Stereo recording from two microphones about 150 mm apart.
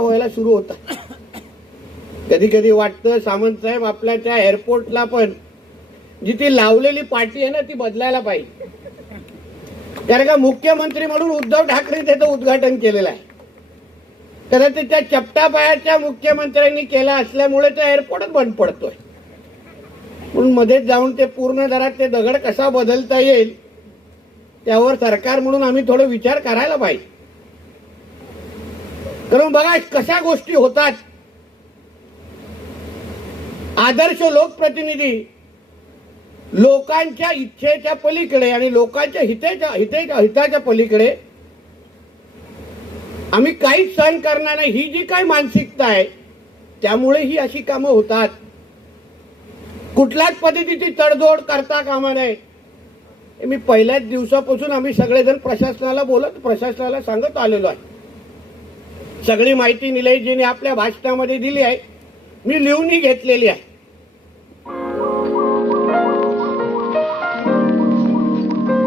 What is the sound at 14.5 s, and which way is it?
Speech, 30° left (ahead or behind).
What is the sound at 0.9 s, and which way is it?
Chuckle, 40° right (ahead or behind).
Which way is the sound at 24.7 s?
30° left (ahead or behind).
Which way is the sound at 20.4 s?
30° left (ahead or behind).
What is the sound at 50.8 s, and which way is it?
Speech, 30° left (ahead or behind).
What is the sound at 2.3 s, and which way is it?
Speech, 30° left (ahead or behind).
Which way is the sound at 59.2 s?
35° left (ahead or behind).